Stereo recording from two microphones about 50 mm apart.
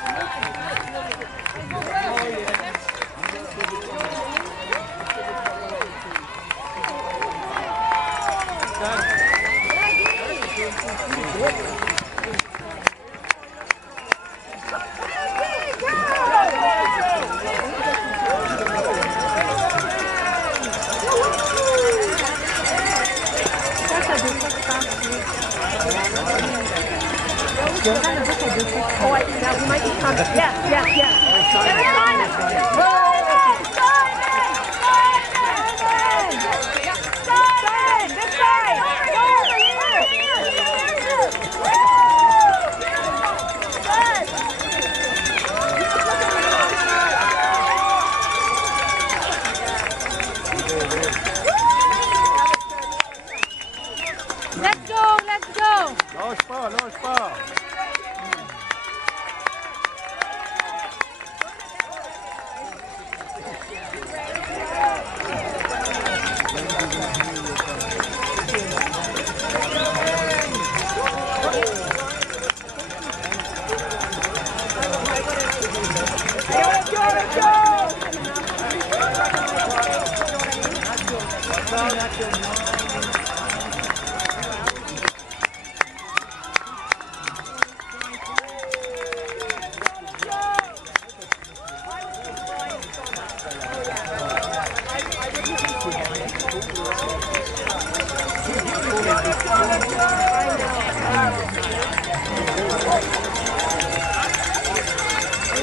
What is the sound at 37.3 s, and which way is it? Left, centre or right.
Run, centre.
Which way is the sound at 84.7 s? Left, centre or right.
Centre.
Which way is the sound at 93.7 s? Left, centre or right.
Centre.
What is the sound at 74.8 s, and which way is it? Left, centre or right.
Run, centre.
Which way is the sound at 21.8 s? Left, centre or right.
Centre.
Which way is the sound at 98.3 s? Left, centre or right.
Centre.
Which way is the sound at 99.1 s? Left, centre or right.
Left.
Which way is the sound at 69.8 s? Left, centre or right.
Left.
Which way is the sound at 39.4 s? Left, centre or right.
Centre.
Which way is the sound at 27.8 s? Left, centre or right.
Centre.